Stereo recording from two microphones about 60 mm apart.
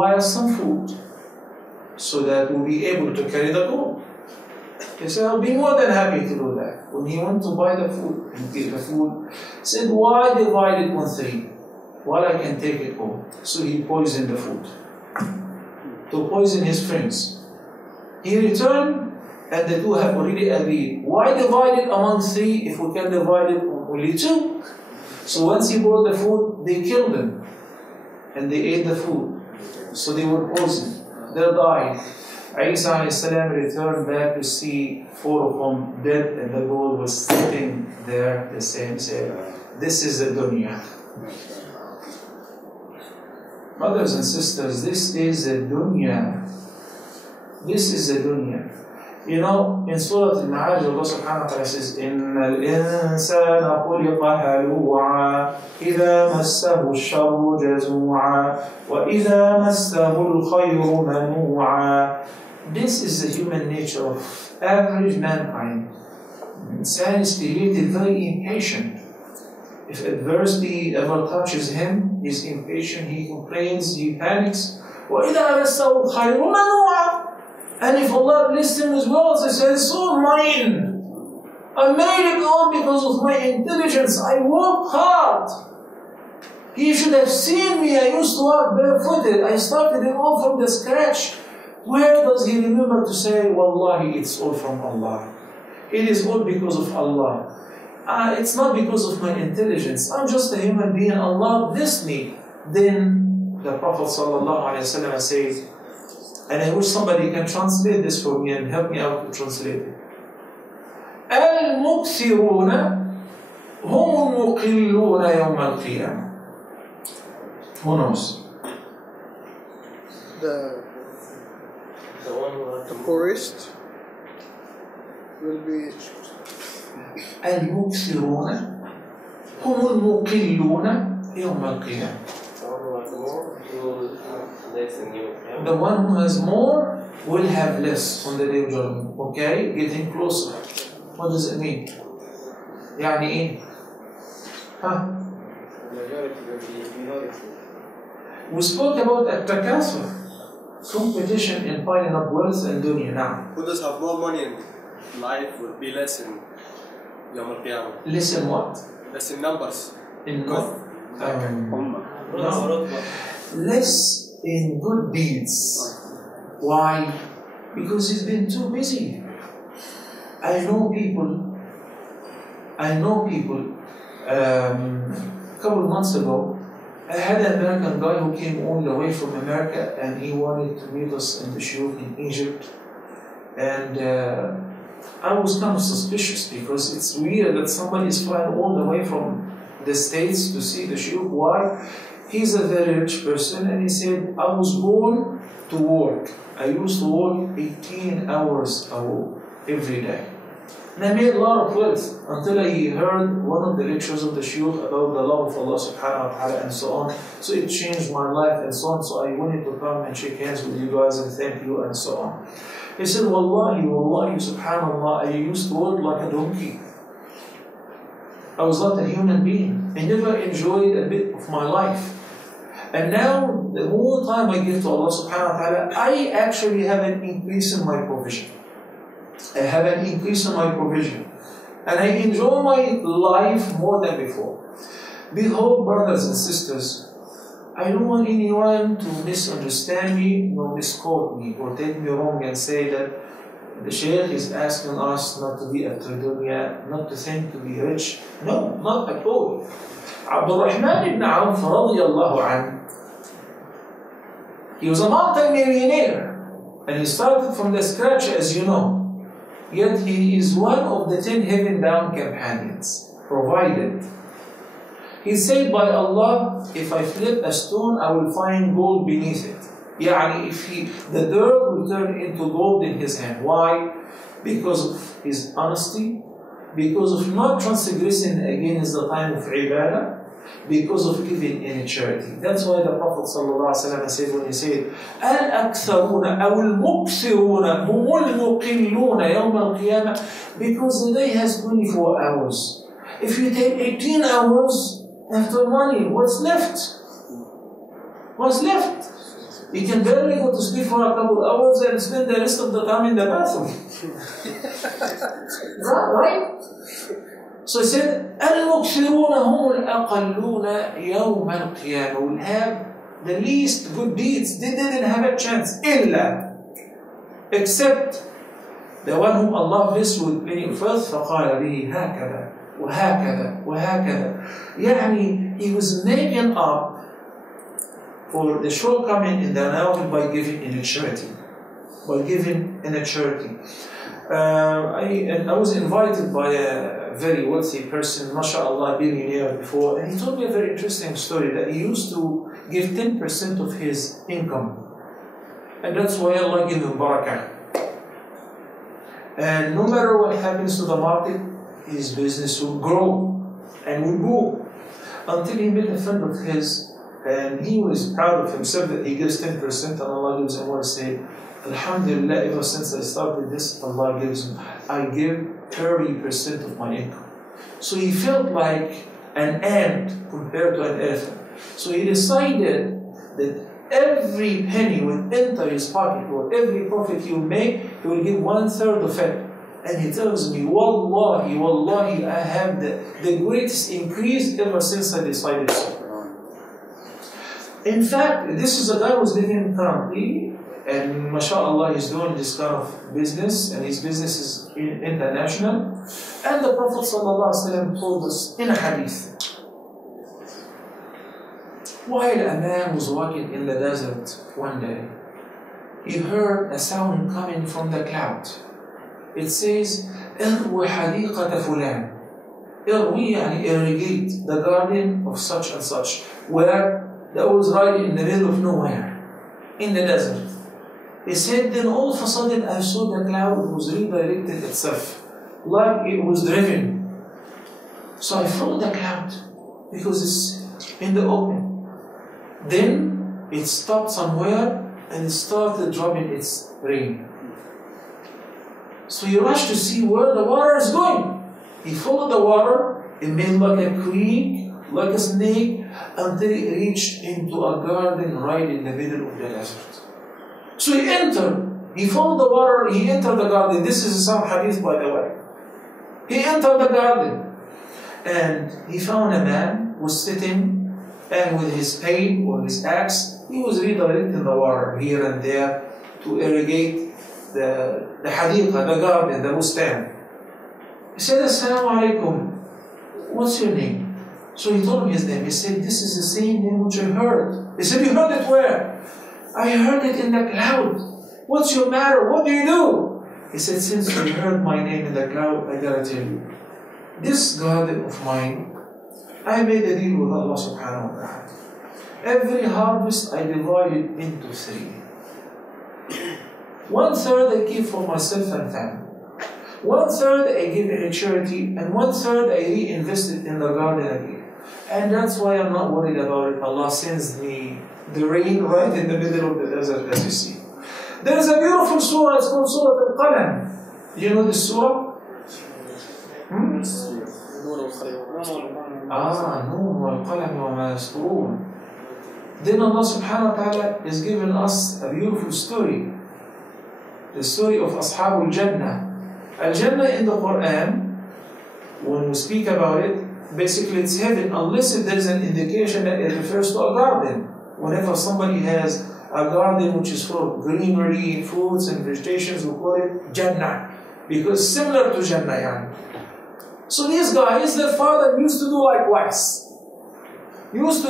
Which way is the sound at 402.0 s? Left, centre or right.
Centre.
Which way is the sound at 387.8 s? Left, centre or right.
Centre.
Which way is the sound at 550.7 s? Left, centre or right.
Centre.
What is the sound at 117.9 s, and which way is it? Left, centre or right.
Speech, centre.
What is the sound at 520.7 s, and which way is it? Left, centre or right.
Speech, centre.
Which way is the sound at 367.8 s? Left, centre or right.
Centre.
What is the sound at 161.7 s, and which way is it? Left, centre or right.
A man's voice, right.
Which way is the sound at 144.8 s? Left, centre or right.
Centre.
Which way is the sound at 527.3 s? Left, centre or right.
Centre.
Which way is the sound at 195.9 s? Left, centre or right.
Centre.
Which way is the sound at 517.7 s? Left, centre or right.
Centre.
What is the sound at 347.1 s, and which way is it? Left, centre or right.
Tap, centre.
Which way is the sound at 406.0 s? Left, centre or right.
Centre.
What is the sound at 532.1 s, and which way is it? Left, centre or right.
A man's voice, centre.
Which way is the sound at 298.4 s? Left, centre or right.
Centre.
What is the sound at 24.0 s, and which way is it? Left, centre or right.
A man's voice, centre.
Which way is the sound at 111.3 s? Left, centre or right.
Centre.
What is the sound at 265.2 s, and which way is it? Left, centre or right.
A man's voice, centre.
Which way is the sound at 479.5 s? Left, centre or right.
Centre.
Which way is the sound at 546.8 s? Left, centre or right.
Centre.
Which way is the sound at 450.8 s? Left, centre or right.
Centre.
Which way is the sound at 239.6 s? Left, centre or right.
Centre.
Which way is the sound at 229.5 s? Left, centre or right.
Centre.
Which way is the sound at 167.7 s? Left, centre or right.
Centre.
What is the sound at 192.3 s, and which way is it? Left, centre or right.
A man's voice, centre.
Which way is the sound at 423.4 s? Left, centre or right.
Right.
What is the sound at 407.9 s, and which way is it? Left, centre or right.
Speech, centre.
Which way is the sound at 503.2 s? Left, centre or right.
Centre.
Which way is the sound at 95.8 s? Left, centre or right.
Centre.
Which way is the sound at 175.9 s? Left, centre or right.
Centre.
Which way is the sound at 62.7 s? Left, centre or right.
Centre.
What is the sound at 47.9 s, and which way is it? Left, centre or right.
A man's voice, centre.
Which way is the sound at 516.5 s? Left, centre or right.
Centre.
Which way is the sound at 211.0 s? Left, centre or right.
Centre.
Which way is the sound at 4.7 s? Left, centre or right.
Centre.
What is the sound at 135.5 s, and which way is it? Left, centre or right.
A man's voice, centre.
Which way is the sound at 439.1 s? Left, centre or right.
Centre.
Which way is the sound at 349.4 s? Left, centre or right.
Centre.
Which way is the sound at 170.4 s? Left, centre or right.
Centre.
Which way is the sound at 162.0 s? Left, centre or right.
Centre.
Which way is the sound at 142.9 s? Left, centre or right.
Centre.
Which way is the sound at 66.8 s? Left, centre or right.
Centre.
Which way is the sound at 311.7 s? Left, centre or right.
Centre.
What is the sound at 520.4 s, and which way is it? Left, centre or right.
Speech, right.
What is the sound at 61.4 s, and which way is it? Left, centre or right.
Music, centre.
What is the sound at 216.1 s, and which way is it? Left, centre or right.
A man's voice, centre.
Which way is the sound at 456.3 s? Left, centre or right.
Centre.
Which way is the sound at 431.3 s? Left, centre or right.
Centre.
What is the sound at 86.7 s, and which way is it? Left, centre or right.
A woman's voice, centre.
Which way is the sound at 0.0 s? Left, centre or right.
Centre.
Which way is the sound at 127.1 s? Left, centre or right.
Centre.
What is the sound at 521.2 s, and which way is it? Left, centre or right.
Speech, centre.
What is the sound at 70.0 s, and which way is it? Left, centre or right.
A man's voice, centre.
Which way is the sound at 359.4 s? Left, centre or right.
Centre.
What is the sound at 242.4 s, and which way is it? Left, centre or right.
Speech, centre.